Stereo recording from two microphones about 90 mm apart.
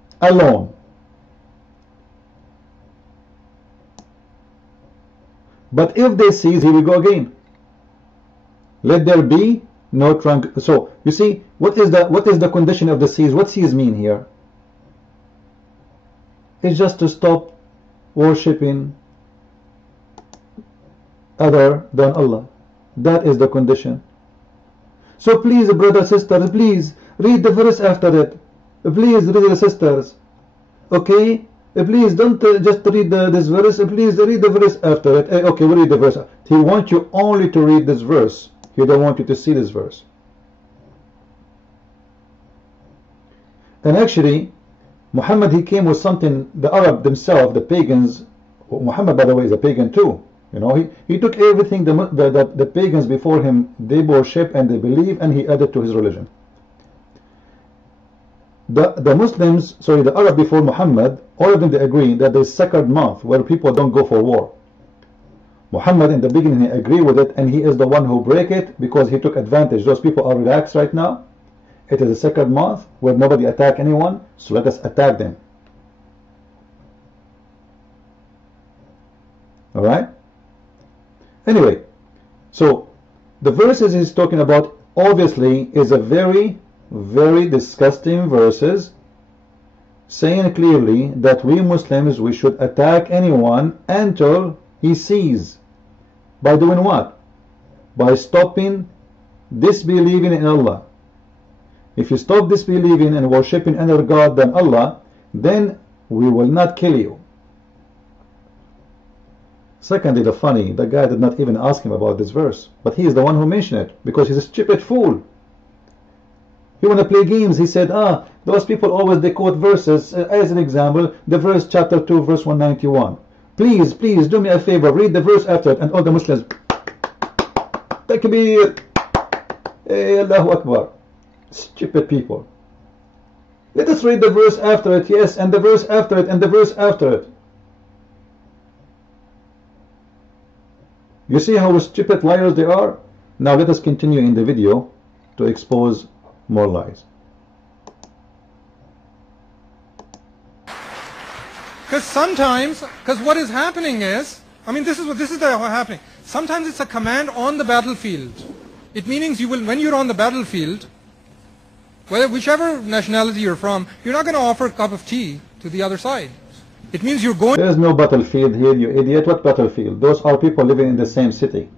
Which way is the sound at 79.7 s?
20° left (ahead or behind).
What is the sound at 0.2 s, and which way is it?
A man's voice, 5° left (ahead or behind).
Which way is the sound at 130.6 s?
20° left (ahead or behind).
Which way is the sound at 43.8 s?
25° left (ahead or behind).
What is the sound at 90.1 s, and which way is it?
Speech, 25° left (ahead or behind).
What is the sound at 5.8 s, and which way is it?
Speech, 25° left (ahead or behind).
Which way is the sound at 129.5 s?
20° left (ahead or behind).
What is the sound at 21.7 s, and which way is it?
A man's voice, 15° left (ahead or behind).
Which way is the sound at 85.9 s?
25° left (ahead or behind).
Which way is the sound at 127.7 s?
25° left (ahead or behind).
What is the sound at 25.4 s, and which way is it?
A man's voice, 25° left (ahead or behind).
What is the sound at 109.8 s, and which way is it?
Speech, 25° left (ahead or behind).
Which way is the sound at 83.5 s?
25° left (ahead or behind).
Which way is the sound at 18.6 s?
25° left (ahead or behind).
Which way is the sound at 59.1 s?
20° left (ahead or behind).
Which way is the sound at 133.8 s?
25° left (ahead or behind).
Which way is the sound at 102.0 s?
25° left (ahead or behind).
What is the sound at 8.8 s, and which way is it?
Speech, 15° left (ahead or behind).